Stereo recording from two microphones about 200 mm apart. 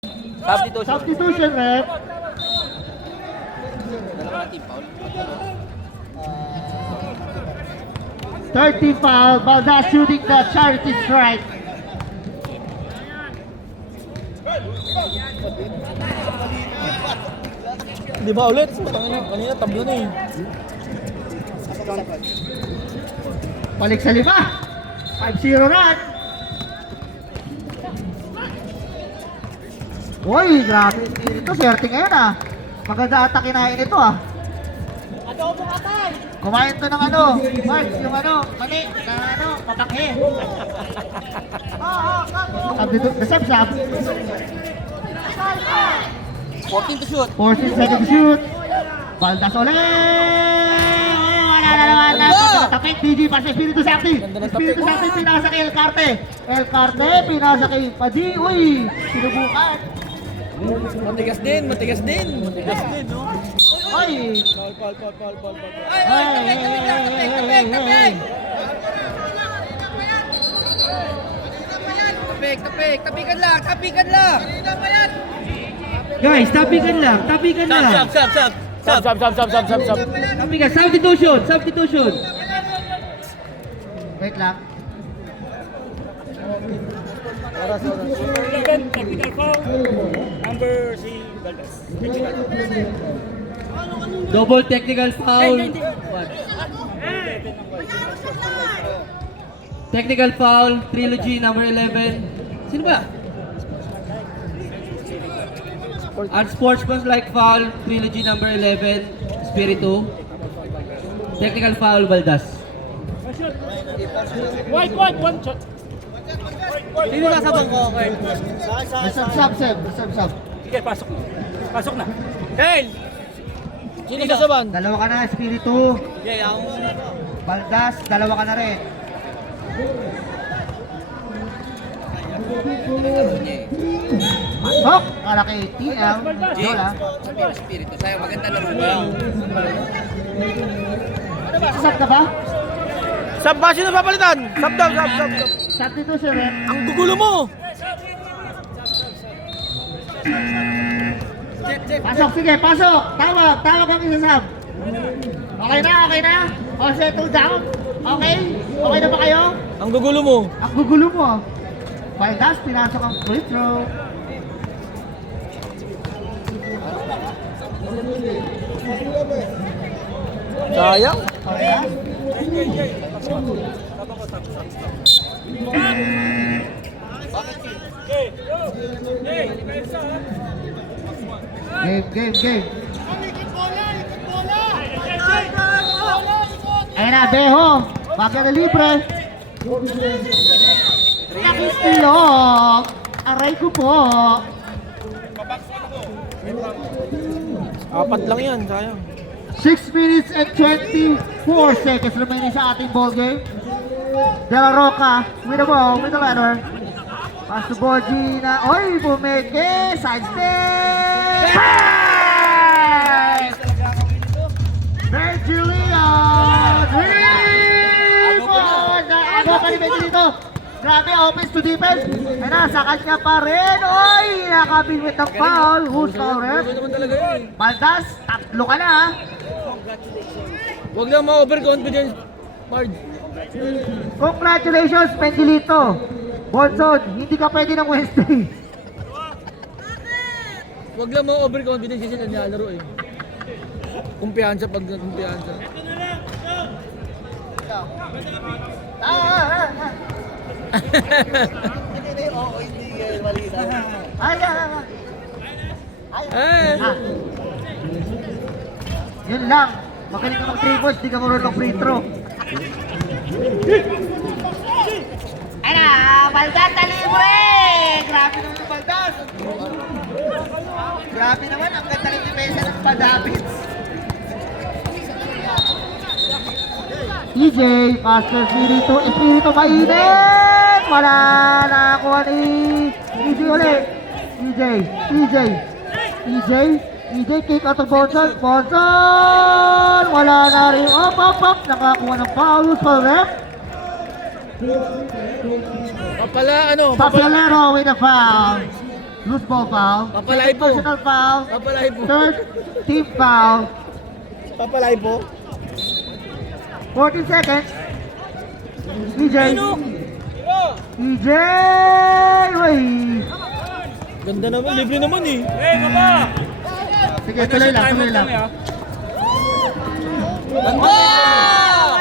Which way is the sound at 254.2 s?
15° left (ahead or behind).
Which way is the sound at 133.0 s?
50° left (ahead or behind).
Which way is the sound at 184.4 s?
35° right (ahead or behind).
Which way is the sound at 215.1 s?
15° left (ahead or behind).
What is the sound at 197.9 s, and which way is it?
Speech, 30° right (ahead or behind).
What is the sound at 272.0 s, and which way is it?
Speech, 50° left (ahead or behind).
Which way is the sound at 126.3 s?
50° right (ahead or behind).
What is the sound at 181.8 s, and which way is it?
Speech, 45° left (ahead or behind).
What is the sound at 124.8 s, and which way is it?
A man's voice, 35° left (ahead or behind).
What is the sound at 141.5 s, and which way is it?
Chatter, 50° left (ahead or behind).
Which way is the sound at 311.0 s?
15° left (ahead or behind).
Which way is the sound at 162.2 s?
40° left (ahead or behind).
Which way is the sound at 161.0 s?
35° left (ahead or behind).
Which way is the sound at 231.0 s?
55° left (ahead or behind).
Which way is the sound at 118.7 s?
25° right (ahead or behind).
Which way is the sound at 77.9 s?
55° right (ahead or behind).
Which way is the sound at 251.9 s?
35° left (ahead or behind).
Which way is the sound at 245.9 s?
40° right (ahead or behind).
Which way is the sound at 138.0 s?
50° left (ahead or behind).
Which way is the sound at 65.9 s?
55° left (ahead or behind).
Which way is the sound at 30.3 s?
20° left (ahead or behind).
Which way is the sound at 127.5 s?
35° left (ahead or behind).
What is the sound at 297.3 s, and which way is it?
Music, 20° left (ahead or behind).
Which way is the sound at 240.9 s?
55° left (ahead or behind).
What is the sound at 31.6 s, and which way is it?
A woman's voice, 15° left (ahead or behind).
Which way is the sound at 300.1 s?
50° left (ahead or behind).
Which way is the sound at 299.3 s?
20° left (ahead or behind).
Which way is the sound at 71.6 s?
60° left (ahead or behind).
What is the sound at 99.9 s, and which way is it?
Speech, 50° left (ahead or behind).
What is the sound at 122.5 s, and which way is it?
A man's voice, 50° right (ahead or behind).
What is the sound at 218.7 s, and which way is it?
Chatter, 35° left (ahead or behind).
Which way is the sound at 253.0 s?
35° left (ahead or behind).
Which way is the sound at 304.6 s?
40° left (ahead or behind).